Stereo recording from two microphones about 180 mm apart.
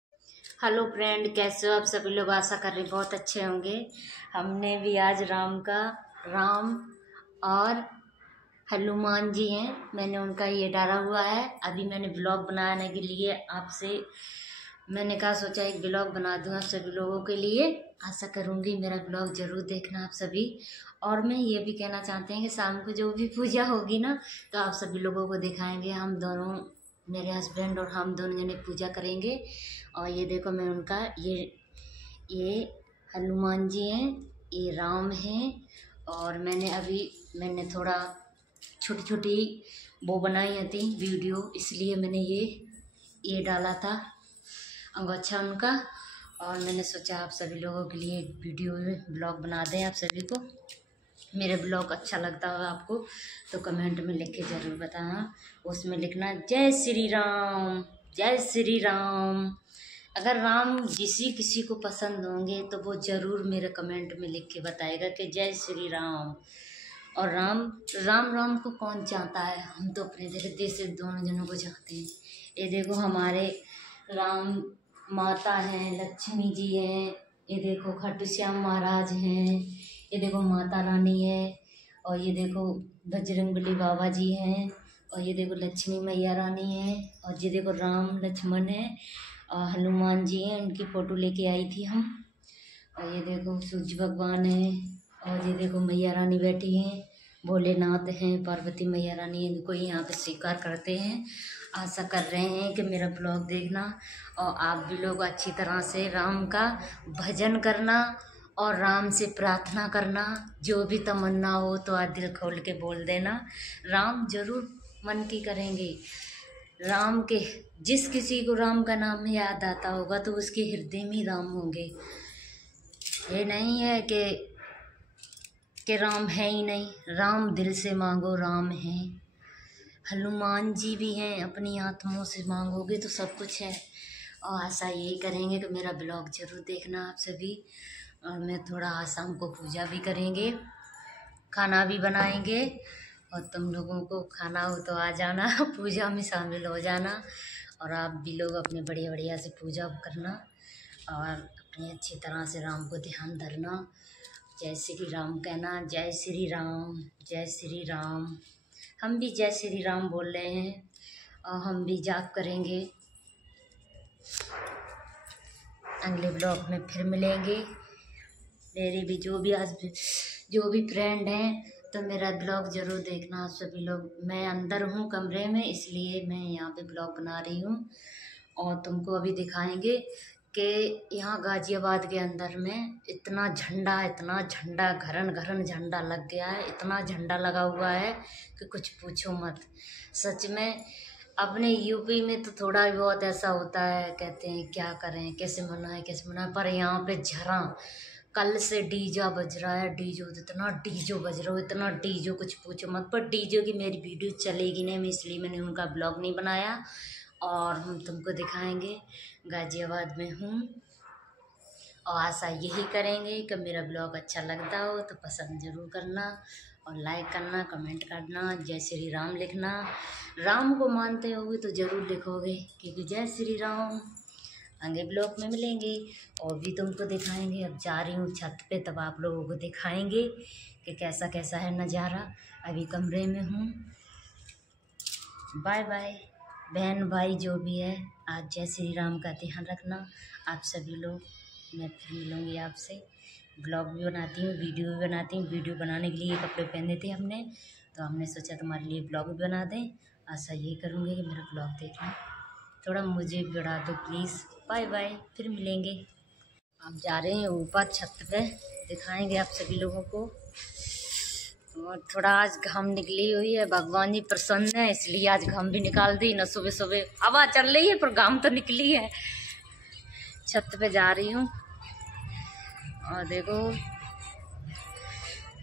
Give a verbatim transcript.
Hello friend, कैसे हो आप सभी लोग। आशा कर रही बहुत अच्छे होंगे। हमने भी आज राम का राम और हनुमान जी हैं, मैंने उनका ये डाला हुआ है। अभी मैंने ब्लॉग बनाने के लिए आपसे मैंने कहा सोचा एक ब्लॉग बना दूँ आप सभी लोगों के लिए। आशा करूँगी मेरा ब्लॉग ज़रूर देखना आप सभी। और मैं ये भी कहना चाहते हैं कि शाम को जो भी पूजा होगी ना तो आप सभी लोगों को दिखाएंगे। हम दोनों, मेरे हस्बैंड और हम दोनों जने पूजा करेंगे। और ये देखो मैं उनका ये ये हनुमान जी हैं, ये राम हैं। और मैंने अभी मैंने थोड़ा छोटी छोटी वो बनाई थी वीडियो, इसलिए मैंने ये ये डाला था अंगोछा उनका। और मैंने सोचा आप सभी लोगों के लिए एक वीडियो में ब्लॉग बना दें। आप सभी को मेरे ब्लॉग अच्छा लगता होगा आपको तो कमेंट में लिख के ज़रूर बताना। उसमें लिखना जय श्री राम, जय श्री राम। अगर राम जिसी किसी को पसंद होंगे तो वो ज़रूर मेरे कमेंट में लिख के बताएगा कि जय श्री राम। और राम राम राम को कौन चाहता है, हम तो अपने हृदय से दोनों जनों को चाहते हैं। ये देखो हमारे राम माता हैं, लक्ष्मी जी हैं, ये देखो खाटू श्याम महाराज हैं, ये देखो माता रानी है, और ये देखो बजरंगबली बाबा जी हैं, और ये देखो लक्ष्मी मैया रानी है, और ये देखो राम लक्ष्मण है और हनुमान जी हैं। उनकी फ़ोटो लेके आई थी हम। और ये देखो सूर्य भगवान है, और ये देखो मैया रानी बैठी हैं, भोलेनाथ हैं, पार्वती मैया रानी इनको यहाँ पे स्वीकार करते हैं। आशा कर रहे हैं कि मेरा ब्लॉग देखना और आप भी लोग अच्छी तरह से राम का भजन करना और राम से प्रार्थना करना। जो भी तमन्ना हो तो आज दिल खोल के बोल देना, राम जरूर मन की करेंगे। राम के जिस किसी को राम का नाम याद आता होगा तो उसके हृदय में राम होंगे। ये नहीं है कि कि राम है ही नहीं, राम दिल से मांगो राम है। हनुमान जी भी हैं, अपनी आत्माओं से मांगोगे तो सब कुछ है। और आशा यही करेंगे कि मेरा ब्लॉग ज़रूर देखना आप सभी। और मैं थोड़ा आज शाम को पूजा भी करेंगे, खाना भी बनाएंगे, और तुम लोगों को खाना हो तो आ जाना, पूजा में शामिल हो जाना। और आप भी लोग अपने बढ़िया बढ़िया से पूजा करना और अपनी अच्छी तरह से राम को ध्यान धरना। जय श्री राम कहना, जय श्री राम, जय श्री राम। हम भी जय श्री राम बोल रहे हैं और हम भी जाप करेंगे। अगले ब्लॉग में फिर मिलेंगे। मेरे भी जो भी आज जो भी फ्रेंड हैं तो मेरा ब्लॉग ज़रूर देखना आप सभी लोग। मैं अंदर हूँ कमरे में, इसलिए मैं यहाँ पे ब्लॉग बना रही हूँ। और तुमको अभी दिखाएंगे कि यहाँ गाज़ियाबाद के अंदर में इतना झंडा इतना झंडा घरन घरन झंडा लग गया है, इतना झंडा लगा हुआ है कि कुछ पूछो मत। सच में अपने यूपी में तो थोड़ा बहुत ऐसा होता है, कहते हैं क्या करें, कैसे मनाएं कैसे मनाएं, पर यहाँ पे झरा कल से डीजा बज रहा है। डीजो इतना डीजो बज रहा हो, इतना डीजो कुछ पूछो मत। पर डीजो की मेरी वीडियो चलेगी नहीं, मैं इसलिए मैंने उनका ब्लॉग नहीं बनाया। और हम तुमको दिखाएंगे गाज़ियाबाद में हूँ। और आशा यही करेंगे कि मेरा ब्लॉग अच्छा लगता हो तो पसंद ज़रूर करना और लाइक करना, कमेंट करना, जय श्री राम लिखना। राम को मानते होगे तो ज़रूर लिखोगे, क्योंकि जय श्री राम। आगे ब्लॉग में मिलेंगे और भी तुमको दिखाएंगे। अब जा रही हूँ छत पे, तब आप लोगों को दिखाएंगे कि कैसा कैसा है नज़ारा। अभी कमरे में हूँ। बाय बाय बहन भाई जो भी है, आज जय श्री राम का ध्यान रखना आप सभी लोग। मैं फिर मिलूँगी आपसे। ब्लॉग भी बनाती हूँ, वीडियो भी बनाती हूँ। वीडियो बनाने के लिए कपड़े पहने थे हमने, तो हमने सोचा तुम्हारे लिए ब्लॉग भी बना दें। आशा यही करूँगी कि मेरा ब्लॉग देखना, थोड़ा मुझे भी बढ़ा दो प्लीज़। बाय बाय, फिर मिलेंगे। आप जा रहे हैं ऊपर छत पे, दिखाएंगे आप सभी लोगों को। और थोड़ा आज घाम निकली हुई है, भगवान जी प्रसन्न है इसलिए आज घाम भी निकाल दी। न सुबह सुबह हवा चल रही है पर घाम तो निकली है। छत पे जा रही हूँ और देखो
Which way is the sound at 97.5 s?
20° right (ahead or behind).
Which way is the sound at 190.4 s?
5° right (ahead or behind).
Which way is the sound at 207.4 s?
5° right (ahead or behind).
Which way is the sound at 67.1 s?
15° right (ahead or behind).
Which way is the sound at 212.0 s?
5° right (ahead or behind).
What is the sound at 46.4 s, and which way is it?
A woman's voice, 25° right (ahead or behind).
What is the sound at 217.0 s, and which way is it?
A woman's voice, 10° right (ahead or behind).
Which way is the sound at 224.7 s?
10° right (ahead or behind).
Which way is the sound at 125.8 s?
10° right (ahead or behind).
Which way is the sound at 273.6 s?
40° right (ahead or behind).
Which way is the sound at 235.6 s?
5° right (ahead or behind).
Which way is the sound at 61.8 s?
5° right (ahead or behind).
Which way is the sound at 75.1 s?
20° right (ahead or behind).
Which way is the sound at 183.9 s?
5° right (ahead or behind).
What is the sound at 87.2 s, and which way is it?
A woman's voice, 35° right (ahead or behind).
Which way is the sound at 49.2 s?
15° right (ahead or behind).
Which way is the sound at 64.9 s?
10° right (ahead or behind).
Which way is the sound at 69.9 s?
15° right (ahead or behind).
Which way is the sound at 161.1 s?
Centre (ahead or behind).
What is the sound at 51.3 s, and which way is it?
Speech, centre (ahead or behind).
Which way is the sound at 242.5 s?
Centre (ahead or behind).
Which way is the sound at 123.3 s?
10° right (ahead or behind).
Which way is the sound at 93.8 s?
25° right (ahead or behind).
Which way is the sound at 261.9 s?
Centre (ahead or behind).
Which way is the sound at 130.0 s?
5° right (ahead or behind).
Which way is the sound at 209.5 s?
15° right (ahead or behind).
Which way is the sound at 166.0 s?
10° right (ahead or behind).